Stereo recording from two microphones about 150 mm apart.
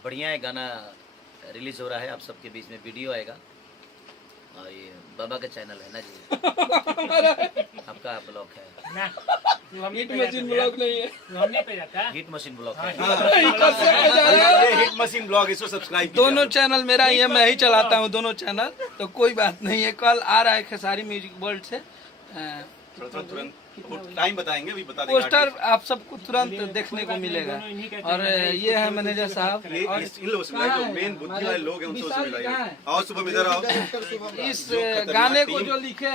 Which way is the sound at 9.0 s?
25° left (ahead or behind).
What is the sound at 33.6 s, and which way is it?
A man's voice, 15° left (ahead or behind).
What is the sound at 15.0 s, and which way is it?
A man's voice, 10° left (ahead or behind).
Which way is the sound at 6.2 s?
25° left (ahead or behind).